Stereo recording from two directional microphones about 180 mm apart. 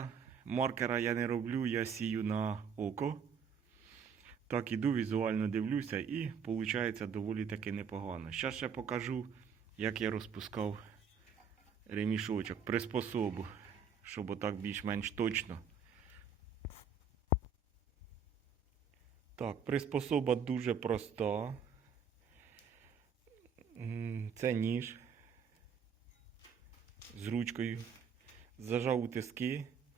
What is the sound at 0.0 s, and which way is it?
Speech, 10° right (ahead or behind).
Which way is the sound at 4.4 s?
10° right (ahead or behind).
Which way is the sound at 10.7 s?
20° right (ahead or behind).